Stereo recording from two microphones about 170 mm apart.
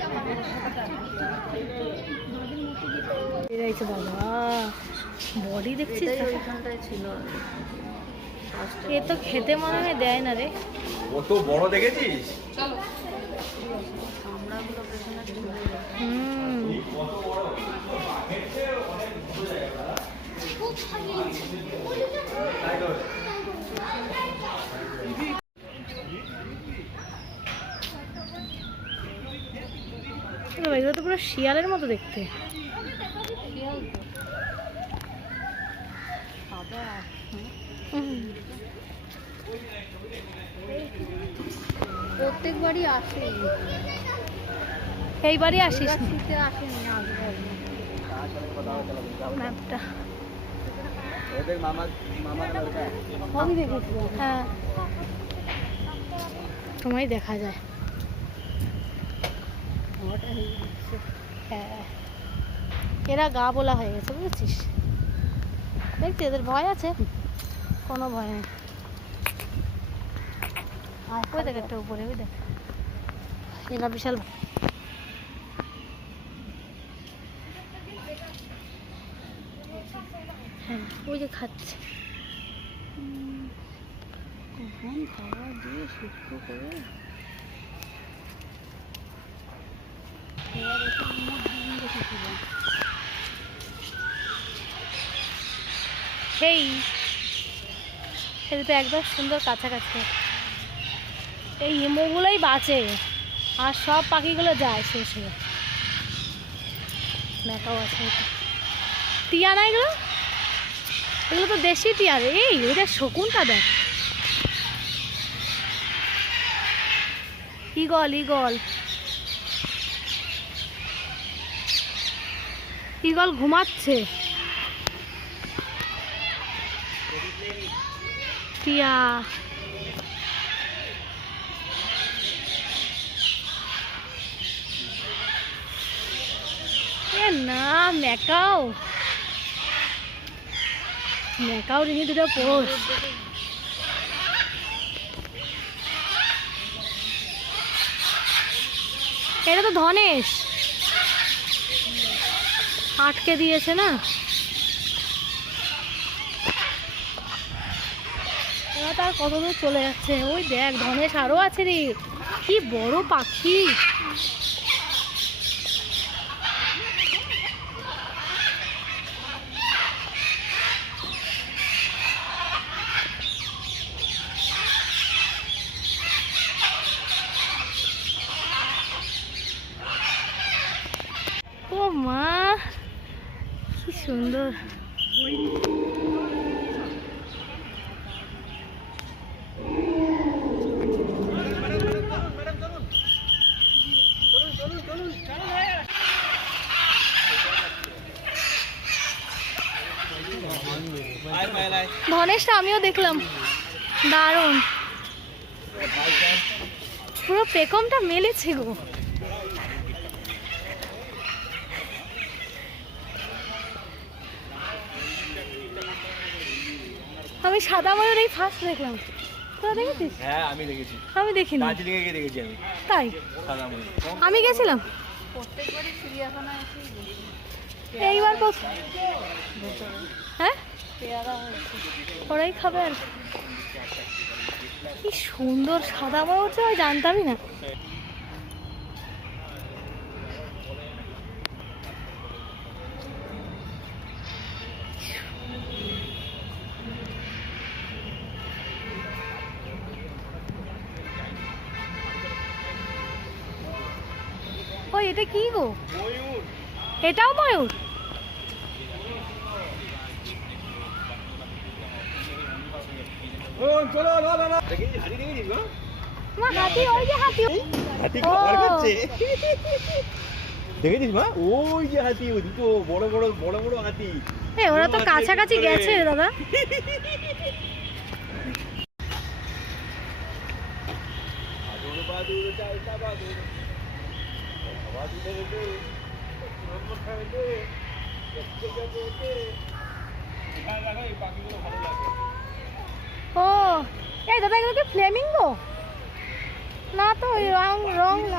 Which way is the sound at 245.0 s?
10° right (ahead or behind).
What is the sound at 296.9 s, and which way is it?
Speech, 15° right (ahead or behind).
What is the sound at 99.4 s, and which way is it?
Speech, 15° right (ahead or behind).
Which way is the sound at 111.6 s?
5° right (ahead or behind).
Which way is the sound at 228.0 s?
15° right (ahead or behind).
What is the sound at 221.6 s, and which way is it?
Speech, 15° left (ahead or behind).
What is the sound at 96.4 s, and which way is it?
Speech, 10° right (ahead or behind).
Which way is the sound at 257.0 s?
Centre (ahead or behind).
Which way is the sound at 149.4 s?
15° right (ahead or behind).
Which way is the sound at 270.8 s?
55° left (ahead or behind).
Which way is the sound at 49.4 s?
5° right (ahead or behind).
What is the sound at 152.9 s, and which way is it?
Speech, 15° right (ahead or behind).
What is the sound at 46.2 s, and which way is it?
Speech, 60° left (ahead or behind).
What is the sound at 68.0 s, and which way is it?
Speech, 10° left (ahead or behind).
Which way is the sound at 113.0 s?
Centre (ahead or behind).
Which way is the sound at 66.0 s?
5° left (ahead or behind).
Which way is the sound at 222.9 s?
10° right (ahead or behind).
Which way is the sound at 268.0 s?
50° left (ahead or behind).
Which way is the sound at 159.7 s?
10° right (ahead or behind).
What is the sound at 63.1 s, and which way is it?
Speech, centre (ahead or behind).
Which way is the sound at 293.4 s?
10° right (ahead or behind).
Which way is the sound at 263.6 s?
20° right (ahead or behind).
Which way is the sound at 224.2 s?
25° right (ahead or behind).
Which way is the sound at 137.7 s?
5° right (ahead or behind).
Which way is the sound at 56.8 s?
Centre (ahead or behind).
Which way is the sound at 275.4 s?
Centre (ahead or behind).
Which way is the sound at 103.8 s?
15° right (ahead or behind).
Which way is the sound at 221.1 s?
Centre (ahead or behind).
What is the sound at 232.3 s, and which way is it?
Speech, 10° right (ahead or behind).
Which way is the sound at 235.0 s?
15° right (ahead or behind).